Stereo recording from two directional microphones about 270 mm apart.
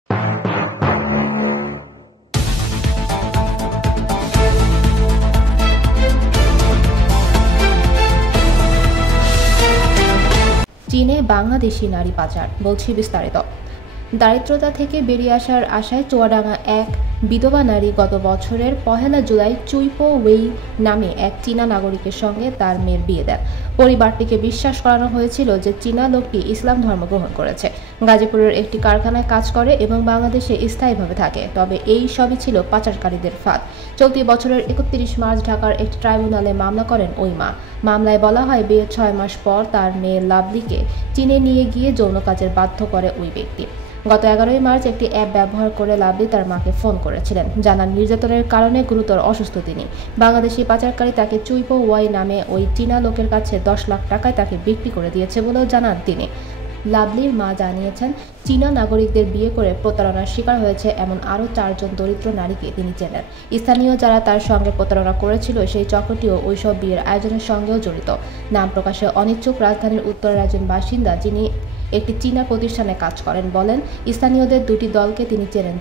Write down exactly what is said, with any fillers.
চীনে বাংলাদেশি নারী পাচার, বলছি বিস্তারিত। দারিদ্রতা থেকে বেরিয়ে আসার আশায় চুয়াডাঙ্গা এক বিধবা নারী গত বছরের পহেলা জুলাই চুইপো ওয়েই নামে এক চীনা নাগরিকের সঙ্গে তার মেয়ের বিয়ে দেন। পরিবারটিকে বিশ্বাস করানো হয়েছিল যে চীনা লোকটি ইসলাম ধর্ম গ্রহণ করেছে, গাজীপুরের একটি কারখানায় কাজ করে এবং বাংলাদেশে স্থায়ীভাবে থাকে। তবে এই সবই ছিল পাচারকারীদের ফাঁদ। চলতি বছরের একত্রিশ মার্চ ঢাকার একটি ট্রাইব্যুনালে মামলা করেন ওই মা। মামলায় বলা হয়, বিয়ের ছয় মাস পর তার মেয়ে লাভলিকে চীনে নিয়ে গিয়ে যৌন কাজের বাধ্য করে ওই ব্যক্তি। গত এগারোই মার্চ একটি অ্যাপ ব্যবহার করে লাভলি তার মাকে ফোন করেছিলেন, জানান নির্যাতনের কারণে গুরুতর অসুস্থ তিনি। বাংলাদেশি পাচারকারী তাকে চুইপো ওয়াই নামে ওই চীনা লোকের কাছে দশ লাখ টাকায় তাকে বিক্রি করে দিয়েছে বলেও জানান তিনি। লাভলির মা জানিয়েছেন, চীনা নাগরিকদের বিয়ে করে প্রতারণার শিকার হয়েছে এমন আরও চারজন দরিদ্র নারীকে তিনি চেনেন। স্থানীয় যারা তার সঙ্গে প্রতারণা করেছিল সেই চক্রটিও ওইসব বিয়ের আয়োজনের সঙ্গেও জড়িত। নাম প্রকাশে অনিচ্ছুক রাজধানীর উত্তর রাজ্যের বাসিন্দা যিনি একটি চীনা প্রতিষ্ঠানে কাজ করেন বলেন, স্থানীয়দের দুটি দলকে তিনি চেনেন,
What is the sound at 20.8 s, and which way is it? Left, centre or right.
A woman's voice, right.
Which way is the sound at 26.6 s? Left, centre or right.
Right.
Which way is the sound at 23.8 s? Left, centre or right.
Right.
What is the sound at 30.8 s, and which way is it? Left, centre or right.
A woman's voice, right.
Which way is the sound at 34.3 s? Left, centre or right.
Right.